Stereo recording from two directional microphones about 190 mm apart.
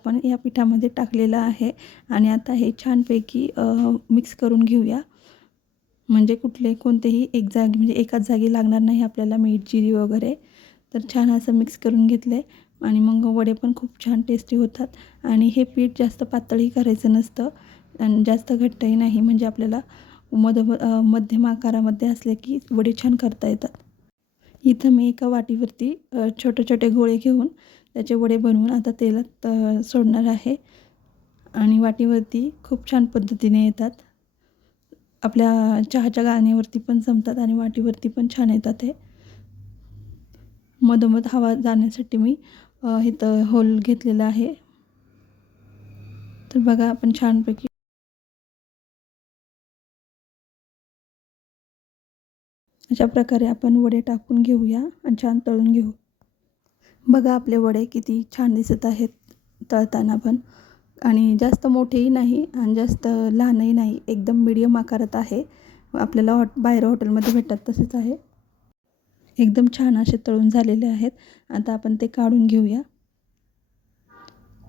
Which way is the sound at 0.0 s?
30° left (ahead or behind).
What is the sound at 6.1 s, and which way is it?
Speech, 30° left (ahead or behind).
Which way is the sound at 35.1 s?
30° left (ahead or behind).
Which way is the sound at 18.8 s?
30° left (ahead or behind).